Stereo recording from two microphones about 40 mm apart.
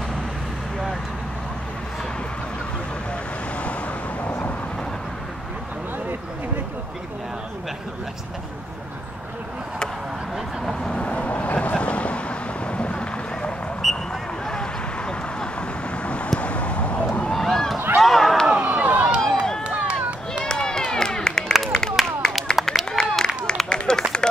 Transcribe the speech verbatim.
Now, back to the rest.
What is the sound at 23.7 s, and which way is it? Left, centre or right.
Run, centre.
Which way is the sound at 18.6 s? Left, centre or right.
Right.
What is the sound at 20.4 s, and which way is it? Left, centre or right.
Run, centre.